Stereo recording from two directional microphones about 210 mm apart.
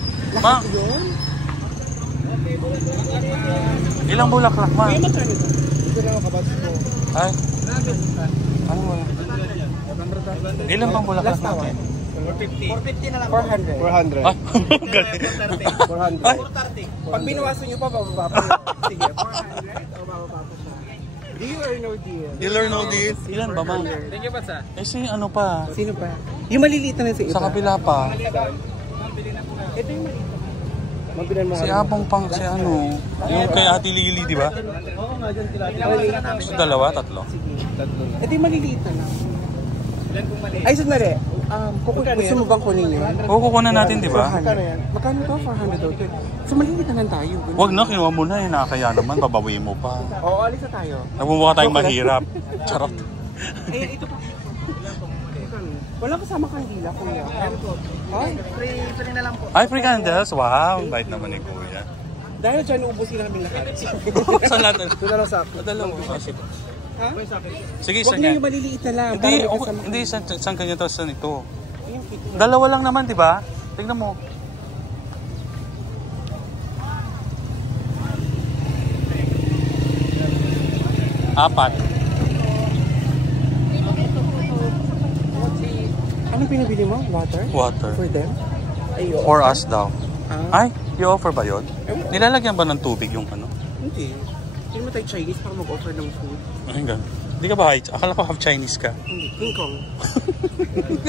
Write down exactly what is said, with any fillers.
Ma? Ilang bulaklak, ma? Ito lang ang kabas mo. Ay? Ano mo? Ilang bang bulaklak natin? four fifty. four fifty na lang. four hundred. four hundred. Ah? four hundred. four thirty. Pag binuwaso nyo pa, bababa po. Sige, four hundred o bababa po siya. Deal or no deal? Deal or no deal? Ilan ba ba? Thank you, Batsa. Eh, si ano pa? Sino pa? Yung maliliit na si iba. Sa kapila pa. Ito yung maliit. Si Abong pang si ano, yung kay Ate Lily, di ba? Oo nga, dyan sila. So, dalawa, tatlo? Tatlo na. Ito yung maliliit na lang. Ay, sandali. Um, gusto mo bang kunin yun? Oo, kukunan natin, di ba? Magkano to? four hundred daw. So, maliliit na lang tayo. Huwag na, kinuha mo na. Eh, nakakaya naman, babawiin mo pa. Oo, alis na tayo. Nagmumukha tayong mahirap. Charot. Ay, ito pa. Wala kasama kandila, kuya. Ay, free, free na lang po. Ay, free candles? Wow, bait naman ni kuya. Dahil dyan, uubusin namin lahat. Saan lahat? Ito na lang sa akin. Dalawa. Ha? Sige, saan yan? Huwag na yung maliliit na lang. Hindi, hindi, saan kanya to? Saan ito? Dalawa lang naman, di ba? Tingnan mo. Apat. Ano pinabili mo? Water? Water. For them? Ay, for us daw. Ah. Ay, i-offer ba yun? Eh, nilalagyan ba ng tubig yung ano? Hindi. Hindi mo tayo Chinese para mag-offer ng food. Ay, gano'n. Hindi ka ba? Akala ko half Chinese ka. Hindi. King Kong.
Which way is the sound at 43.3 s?
15° left (ahead or behind).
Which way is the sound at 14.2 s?
5° left (ahead or behind).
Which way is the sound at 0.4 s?
20° left (ahead or behind).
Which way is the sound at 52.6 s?
25° left (ahead or behind).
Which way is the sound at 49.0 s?
90° left.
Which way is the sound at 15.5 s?
25° left (ahead or behind).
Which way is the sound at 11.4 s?
Centre (ahead or behind).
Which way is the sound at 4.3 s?
15° right (ahead or behind).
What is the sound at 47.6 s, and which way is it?
A man's voice, 10° left (ahead or behind).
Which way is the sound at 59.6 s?
15° left (ahead or behind).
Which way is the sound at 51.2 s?
5° left (ahead or behind).